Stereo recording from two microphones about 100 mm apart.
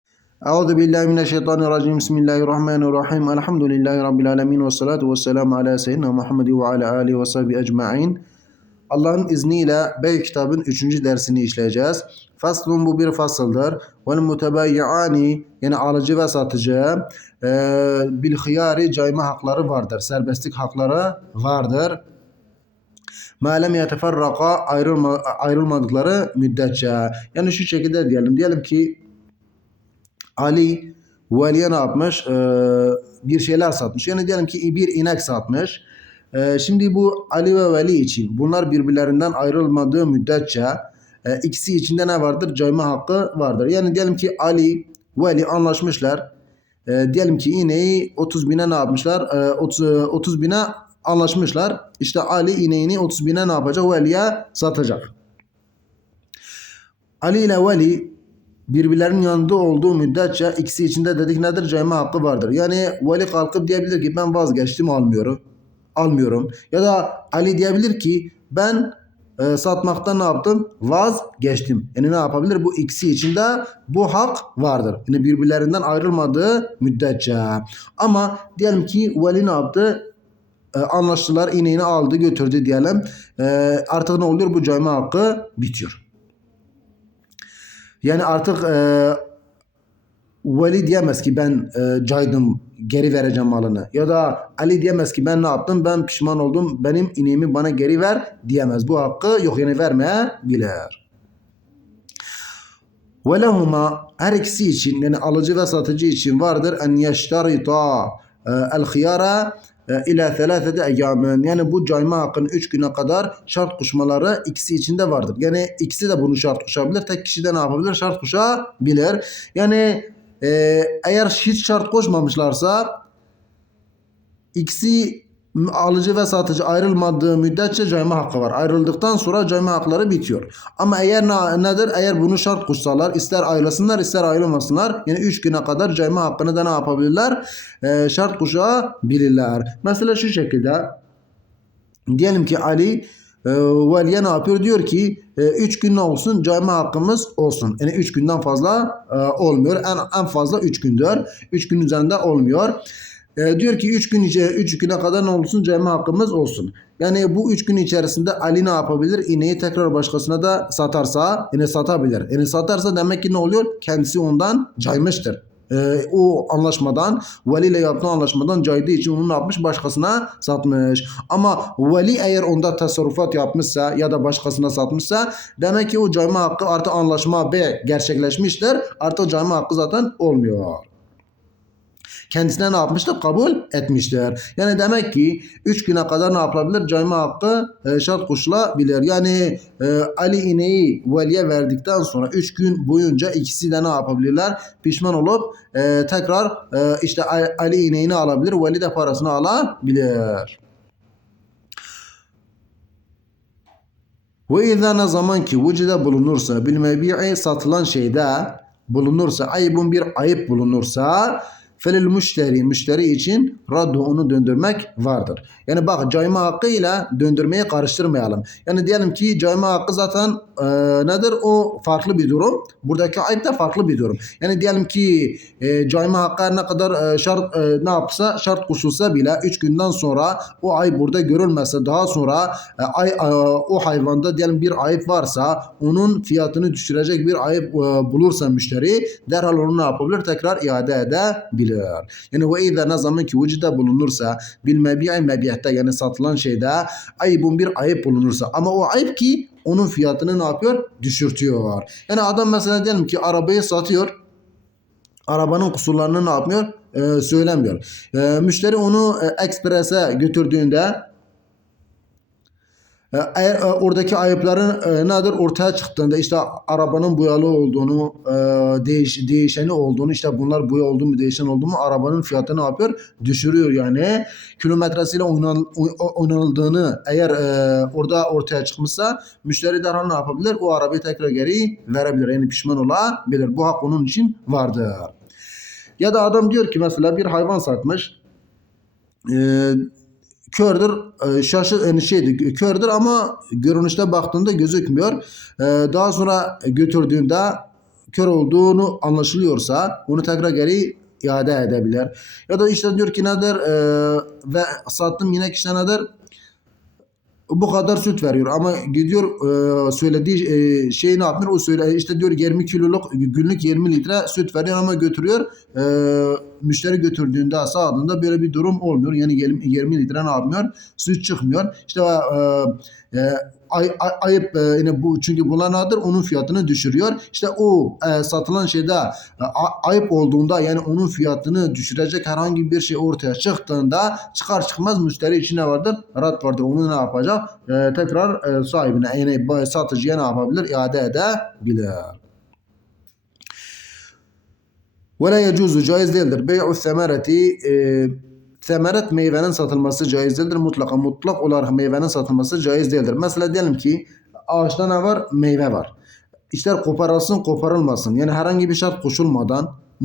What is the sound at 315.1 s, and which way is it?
Speech, 40° left (ahead or behind).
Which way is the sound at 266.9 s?
20° left (ahead or behind).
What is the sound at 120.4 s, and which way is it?
A man's voice, 30° left (ahead or behind).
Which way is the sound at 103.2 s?
30° left (ahead or behind).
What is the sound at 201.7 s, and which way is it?
Sigh, 30° left (ahead or behind).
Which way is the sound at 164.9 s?
40° left (ahead or behind).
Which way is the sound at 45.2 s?
30° left (ahead or behind).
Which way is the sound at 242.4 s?
30° left (ahead or behind).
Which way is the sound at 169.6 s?
35° left (ahead or behind).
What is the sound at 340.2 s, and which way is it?
Speech, 45° left (ahead or behind).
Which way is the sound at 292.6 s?
35° left (ahead or behind).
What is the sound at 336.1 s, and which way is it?
Speech, 35° left (ahead or behind).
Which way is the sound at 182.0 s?
35° left (ahead or behind).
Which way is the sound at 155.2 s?
40° left (ahead or behind).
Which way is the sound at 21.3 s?
50° left (ahead or behind).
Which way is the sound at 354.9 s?
30° left (ahead or behind).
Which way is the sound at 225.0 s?
25° left (ahead or behind).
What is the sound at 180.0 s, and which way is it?
Speech, 30° left (ahead or behind).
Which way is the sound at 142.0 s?
30° left (ahead or behind).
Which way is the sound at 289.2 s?
30° left (ahead or behind).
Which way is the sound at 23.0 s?
30° left (ahead or behind).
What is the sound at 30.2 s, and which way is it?
Speech, 30° left (ahead or behind).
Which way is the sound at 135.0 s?
30° left (ahead or behind).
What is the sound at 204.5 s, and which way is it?
Speech, 30° left (ahead or behind).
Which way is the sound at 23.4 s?
30° left (ahead or behind).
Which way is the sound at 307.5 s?
30° left (ahead or behind).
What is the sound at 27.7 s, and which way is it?
Speech, 45° left (ahead or behind).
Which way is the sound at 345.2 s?
30° left (ahead or behind).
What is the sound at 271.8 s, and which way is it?
Speech, 40° left (ahead or behind).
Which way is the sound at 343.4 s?
40° left (ahead or behind).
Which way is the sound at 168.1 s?
20° left (ahead or behind).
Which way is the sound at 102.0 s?
35° left (ahead or behind).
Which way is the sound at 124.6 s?
30° left (ahead or behind).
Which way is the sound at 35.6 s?
20° left (ahead or behind).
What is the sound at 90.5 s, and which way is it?
Speech, 30° left (ahead or behind).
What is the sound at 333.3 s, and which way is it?
Speech, 50° left (ahead or behind).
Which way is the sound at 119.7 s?
15° left (ahead or behind).